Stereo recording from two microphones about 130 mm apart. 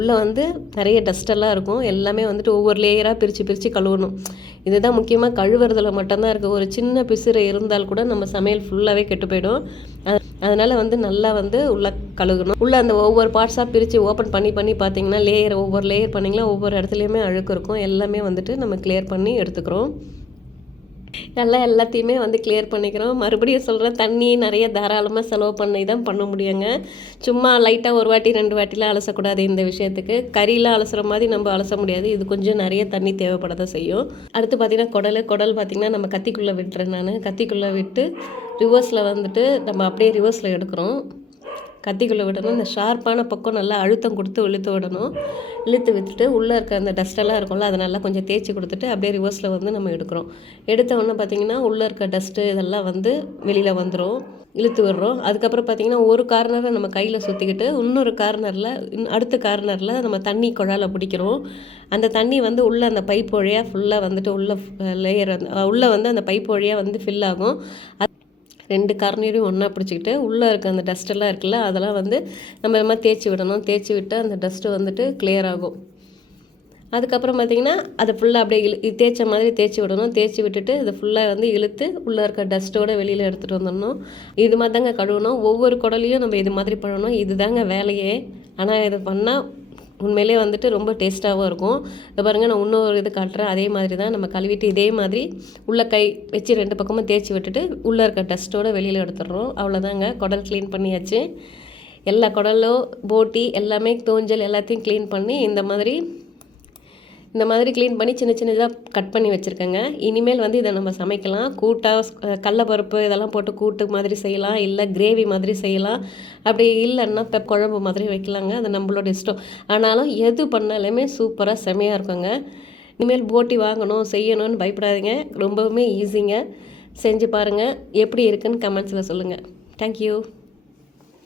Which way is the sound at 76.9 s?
40° left (ahead or behind).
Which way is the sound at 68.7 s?
45° left (ahead or behind).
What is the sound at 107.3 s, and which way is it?
A woman's voice, 35° left (ahead or behind).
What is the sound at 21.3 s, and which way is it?
A woman's voice, 35° left (ahead or behind).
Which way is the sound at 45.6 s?
40° left (ahead or behind).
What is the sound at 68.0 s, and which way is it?
Chewing, 40° left (ahead or behind).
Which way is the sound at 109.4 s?
40° left (ahead or behind).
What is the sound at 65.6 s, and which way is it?
Speech, 50° left (ahead or behind).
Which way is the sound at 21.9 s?
30° left (ahead or behind).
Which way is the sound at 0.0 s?
30° left (ahead or behind).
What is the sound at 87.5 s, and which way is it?
A woman's voice, 45° left (ahead or behind).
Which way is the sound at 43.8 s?
50° left (ahead or behind).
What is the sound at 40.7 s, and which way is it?
A woman's voice, 35° left (ahead or behind).